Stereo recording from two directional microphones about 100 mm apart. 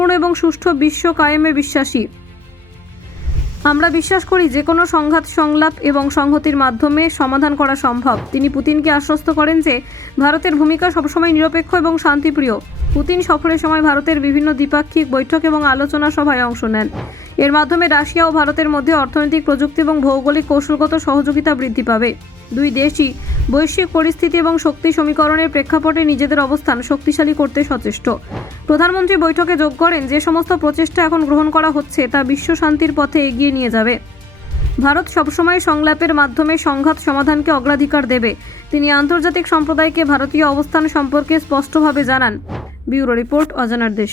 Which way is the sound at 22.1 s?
30° left (ahead or behind).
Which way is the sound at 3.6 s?
35° left (ahead or behind).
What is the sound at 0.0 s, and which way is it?
Speech, 30° left (ahead or behind).